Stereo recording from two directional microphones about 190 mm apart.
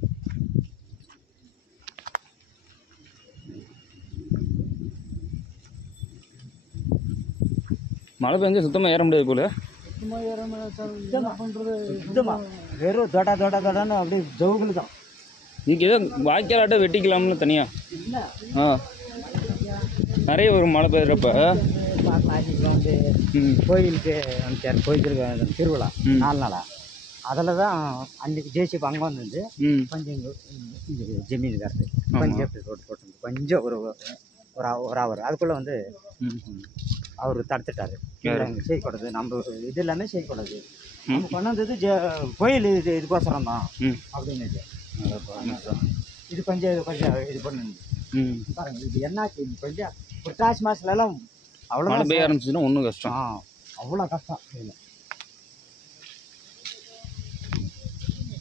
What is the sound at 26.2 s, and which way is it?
Speech, 10° right (ahead or behind).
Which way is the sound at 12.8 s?
10° left (ahead or behind).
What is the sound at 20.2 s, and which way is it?
Speech, 40° left (ahead or behind).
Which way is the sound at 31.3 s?
10° right (ahead or behind).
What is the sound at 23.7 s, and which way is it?
Speech, 10° left (ahead or behind).